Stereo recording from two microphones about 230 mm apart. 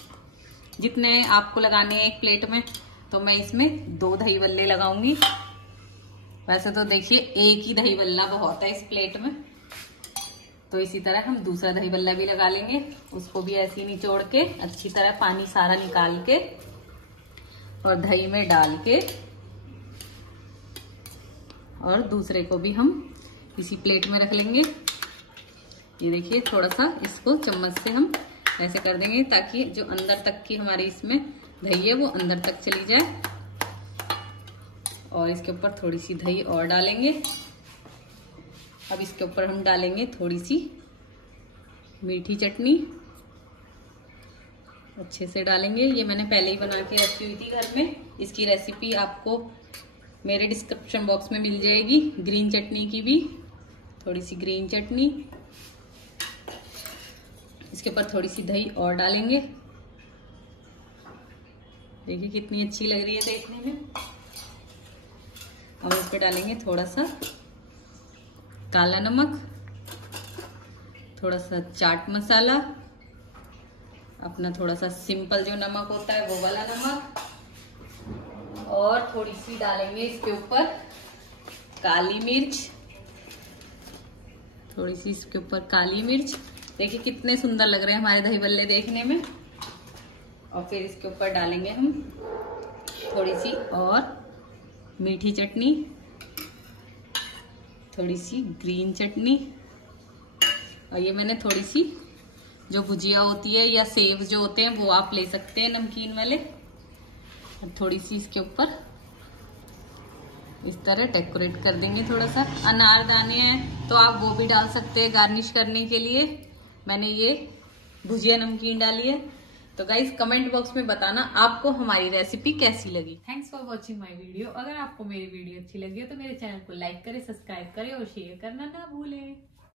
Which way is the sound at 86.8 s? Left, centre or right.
Left.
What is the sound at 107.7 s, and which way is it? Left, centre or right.
Speech, left.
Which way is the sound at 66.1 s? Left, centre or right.
Left.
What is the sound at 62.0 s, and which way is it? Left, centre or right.
A woman's voice, left.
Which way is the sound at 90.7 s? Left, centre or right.
Left.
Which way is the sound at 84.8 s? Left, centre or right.
Centre.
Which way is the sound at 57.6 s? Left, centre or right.
Left.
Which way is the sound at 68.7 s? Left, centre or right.
Left.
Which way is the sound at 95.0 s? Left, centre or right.
Left.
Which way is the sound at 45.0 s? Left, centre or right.
Left.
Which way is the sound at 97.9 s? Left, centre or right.
Left.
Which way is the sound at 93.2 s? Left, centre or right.
Left.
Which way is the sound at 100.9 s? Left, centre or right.
Left.